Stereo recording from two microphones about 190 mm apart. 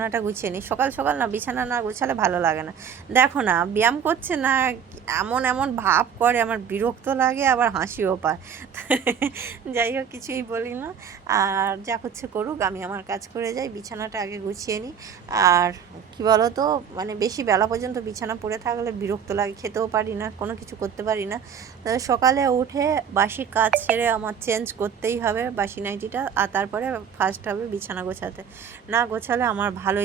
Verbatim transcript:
বিছানাটা গুছিয়ে নিই। সকাল সকাল না বিছানা না গুছালে ভালো লাগে না। দেখো না ব্যায়াম করছে না, এমন এমন ভাব করে, আমার বিরক্ত লাগে, আবার হাসিও পায়। যাই হোক কিছুই বলি না, আর যা করছে করুক, আমি আমার কাজ করে যাই। বিছানাটা আগে গুছিয়ে নিই। আর কি বলো তো, মানে বেশি বেলা পর্যন্ত বিছানা পড়ে থাকলে বিরক্ত লাগে, খেতেও পারি না, কোনো কিছু করতে পারি না। তবে সকালে উঠে বাসি কাজ সেরে আমার চেঞ্জ করতেই হবে বাসি নাইটিটা, আর তারপরে ফার্স্ট হবে বিছানা গোছাতে। না গোছালে আমার ভালোই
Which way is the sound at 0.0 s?
10° right (ahead or behind).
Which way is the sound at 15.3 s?
15° right (ahead or behind).